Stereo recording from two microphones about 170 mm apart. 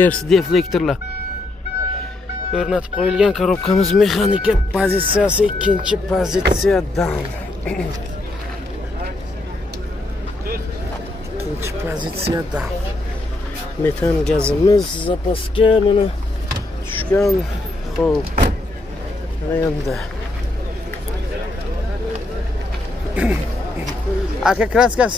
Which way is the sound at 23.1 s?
10° right (ahead or behind).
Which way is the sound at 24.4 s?
5° right (ahead or behind).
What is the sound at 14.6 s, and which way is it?
Speech, 25° left (ahead or behind).